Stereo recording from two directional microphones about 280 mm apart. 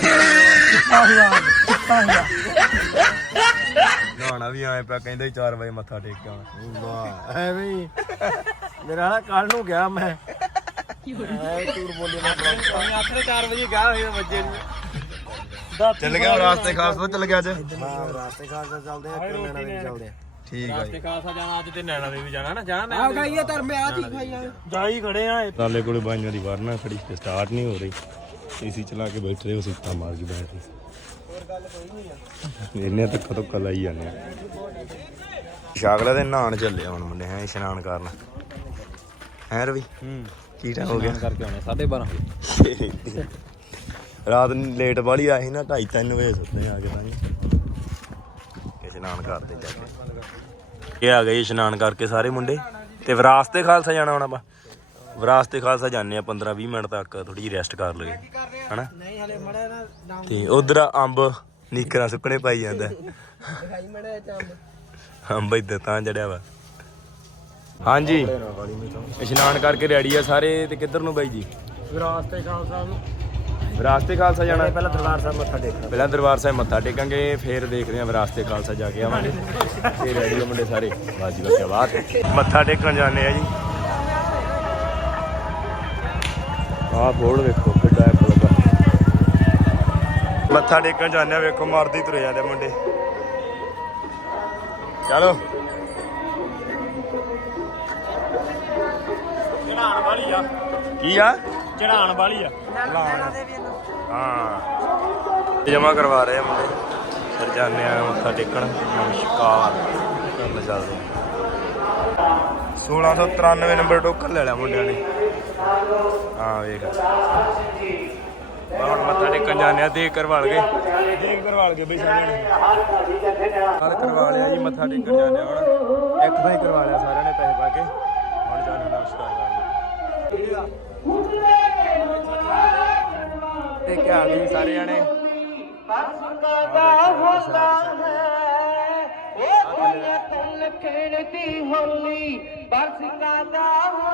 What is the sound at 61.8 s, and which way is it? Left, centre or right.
Speech, centre.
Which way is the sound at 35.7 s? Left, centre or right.
Centre.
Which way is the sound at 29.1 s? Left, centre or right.
Left.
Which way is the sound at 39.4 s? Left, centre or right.
Centre.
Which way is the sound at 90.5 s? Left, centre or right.
Centre.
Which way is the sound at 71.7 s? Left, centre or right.
Centre.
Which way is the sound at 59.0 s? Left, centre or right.
Left.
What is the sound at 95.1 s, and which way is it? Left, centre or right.
A man's voice, centre.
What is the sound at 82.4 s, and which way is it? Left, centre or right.
Speech, centre.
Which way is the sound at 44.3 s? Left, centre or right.
Centre.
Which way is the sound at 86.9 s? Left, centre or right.
Centre.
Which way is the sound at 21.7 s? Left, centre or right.
Centre.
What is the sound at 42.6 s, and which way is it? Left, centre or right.
Speech, centre.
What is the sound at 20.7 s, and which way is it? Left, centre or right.
Speech, left.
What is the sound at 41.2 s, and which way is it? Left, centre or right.
A man's voice, centre.